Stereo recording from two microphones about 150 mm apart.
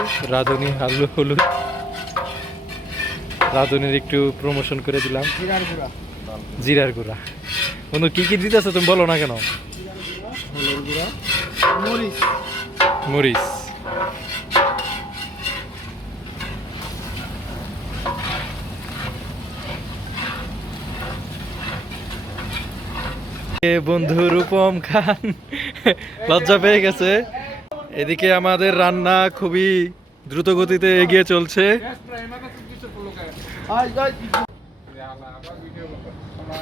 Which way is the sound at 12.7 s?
35° left (ahead or behind).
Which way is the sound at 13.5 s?
30° left (ahead or behind).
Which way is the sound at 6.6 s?
15° left (ahead or behind).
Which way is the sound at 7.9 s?
10° left (ahead or behind).